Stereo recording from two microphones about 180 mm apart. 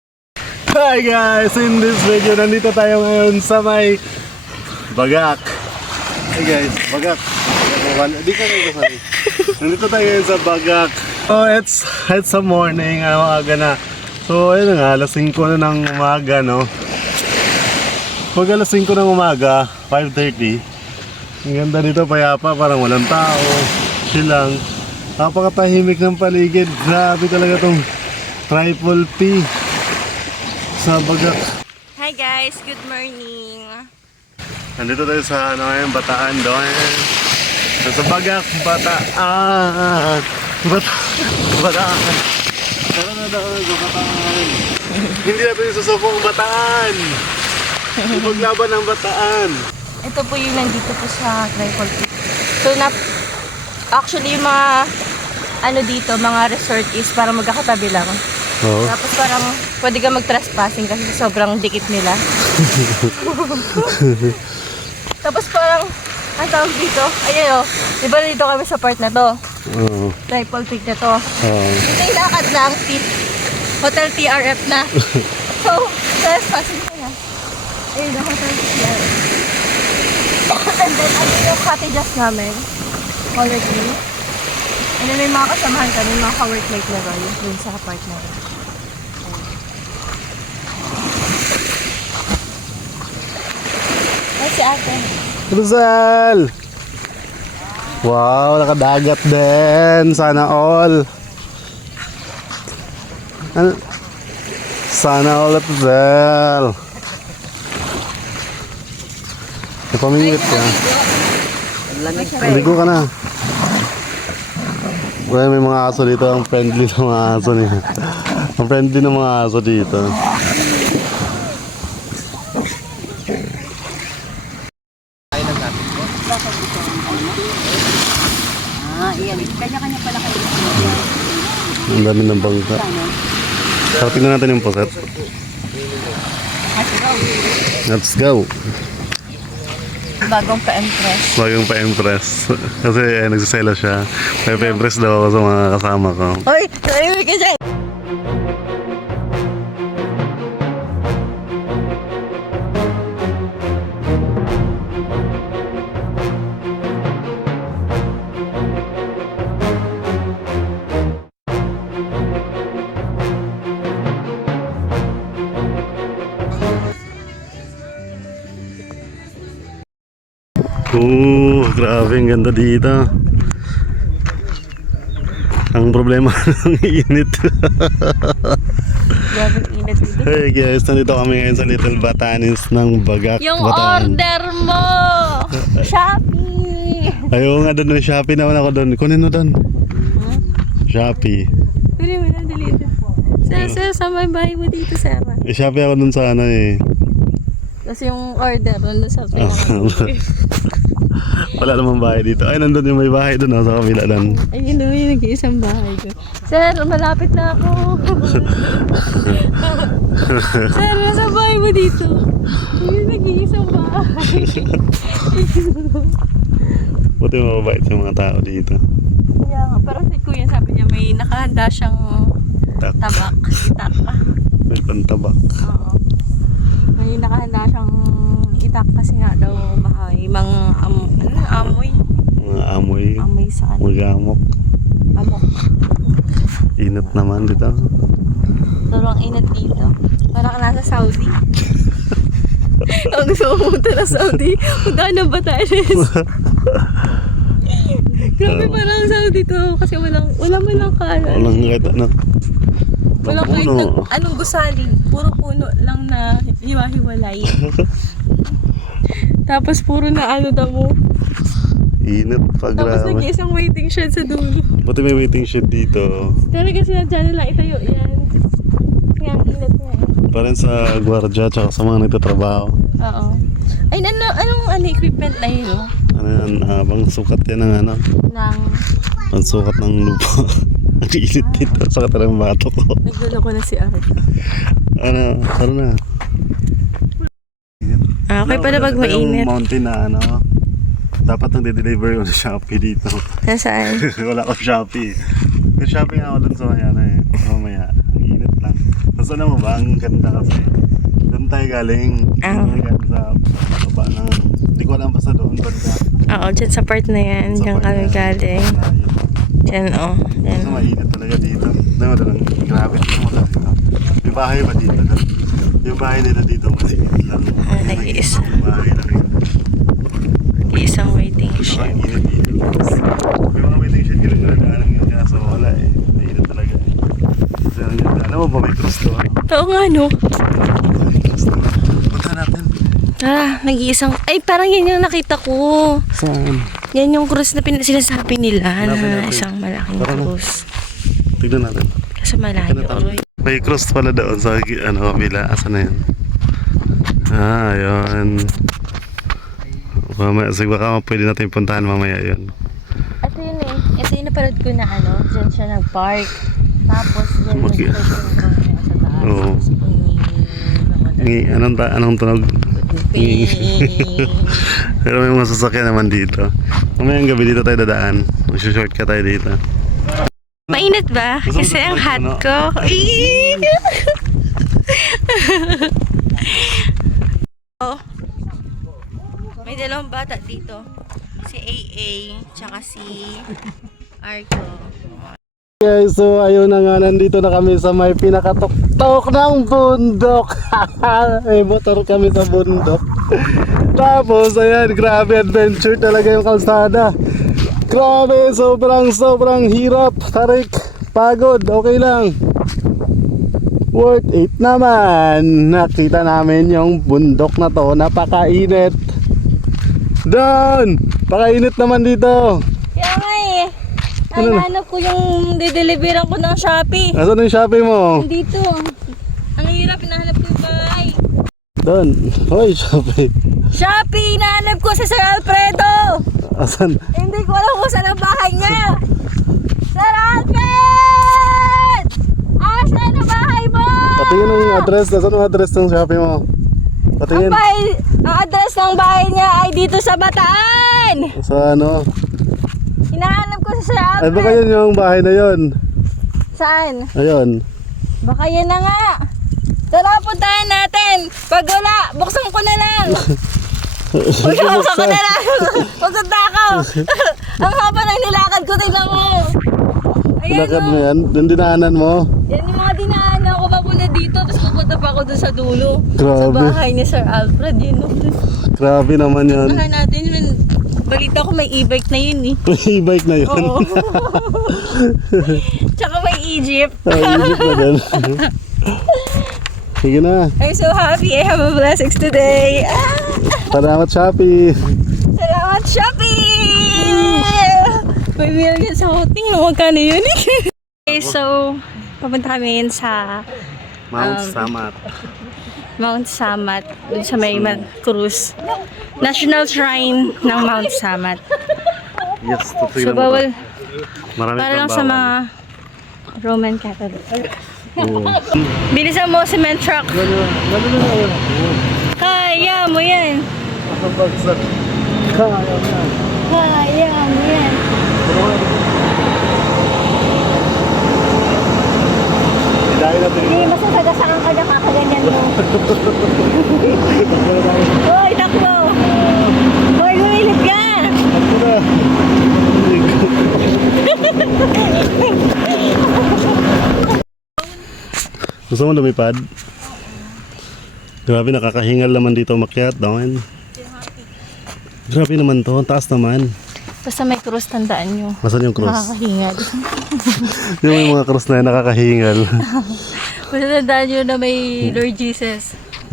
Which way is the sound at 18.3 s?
10° right (ahead or behind).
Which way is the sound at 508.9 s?
5° right (ahead or behind).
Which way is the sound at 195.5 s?
50° left (ahead or behind).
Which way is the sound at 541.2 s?
35° left (ahead or behind).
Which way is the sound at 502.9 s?
10° left (ahead or behind).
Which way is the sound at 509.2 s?
20° right (ahead or behind).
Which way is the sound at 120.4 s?
65° right (ahead or behind).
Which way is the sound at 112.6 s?
20° left (ahead or behind).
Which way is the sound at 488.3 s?
65° right (ahead or behind).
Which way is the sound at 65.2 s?
5° left (ahead or behind).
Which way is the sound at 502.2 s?
5° left (ahead or behind).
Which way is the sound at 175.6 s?
Centre (ahead or behind).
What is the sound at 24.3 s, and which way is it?
Speech, 5° right (ahead or behind).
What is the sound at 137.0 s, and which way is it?
Splash, 60° right (ahead or behind).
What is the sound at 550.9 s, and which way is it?
Speech, 5° right (ahead or behind).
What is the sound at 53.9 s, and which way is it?
Speech, 5° left (ahead or behind).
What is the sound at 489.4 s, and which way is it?
Speech, 10° right (ahead or behind).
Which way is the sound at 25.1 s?
20° right (ahead or behind).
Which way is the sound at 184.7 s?
Centre (ahead or behind).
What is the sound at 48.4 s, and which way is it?
Speech, 10° left (ahead or behind).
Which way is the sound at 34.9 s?
20° right (ahead or behind).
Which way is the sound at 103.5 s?
15° left (ahead or behind).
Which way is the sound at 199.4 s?
35° left (ahead or behind).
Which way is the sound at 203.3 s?
55° left (ahead or behind).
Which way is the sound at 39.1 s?
10° left (ahead or behind).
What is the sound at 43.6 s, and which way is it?
Speech, 40° right (ahead or behind).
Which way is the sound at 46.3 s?
10° left (ahead or behind).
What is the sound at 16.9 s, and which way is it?
Ocean, 45° left (ahead or behind).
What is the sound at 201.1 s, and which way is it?
Speech, 25° left (ahead or behind).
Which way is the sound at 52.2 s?
65° right (ahead or behind).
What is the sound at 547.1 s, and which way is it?
Speech, centre (ahead or behind).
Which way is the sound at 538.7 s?
25° left (ahead or behind).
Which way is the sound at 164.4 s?
Centre (ahead or behind).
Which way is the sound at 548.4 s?
25° left (ahead or behind).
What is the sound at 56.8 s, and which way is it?
Speech, 75° right (ahead or behind).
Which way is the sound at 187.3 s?
40° left (ahead or behind).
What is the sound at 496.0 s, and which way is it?
Speech, 15° left (ahead or behind).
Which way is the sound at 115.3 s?
20° left (ahead or behind).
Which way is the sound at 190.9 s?
50° left (ahead or behind).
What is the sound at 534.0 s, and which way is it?
Vehicle, 30° left (ahead or behind).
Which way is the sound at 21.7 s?
10° right (ahead or behind).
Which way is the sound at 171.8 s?
5° right (ahead or behind).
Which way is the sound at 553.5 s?
5° left (ahead or behind).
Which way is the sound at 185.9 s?
10° right (ahead or behind).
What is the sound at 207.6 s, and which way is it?
Speech, 15° left (ahead or behind).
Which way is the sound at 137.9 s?
25° right (ahead or behind).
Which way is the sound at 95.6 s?
20° left (ahead or behind).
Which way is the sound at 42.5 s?
55° right (ahead or behind).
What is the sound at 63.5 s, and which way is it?
Speech, 20° left (ahead or behind).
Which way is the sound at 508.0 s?
35° left (ahead or behind).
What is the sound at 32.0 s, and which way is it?
Boat, 15° left (ahead or behind).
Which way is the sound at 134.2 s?
5° right (ahead or behind).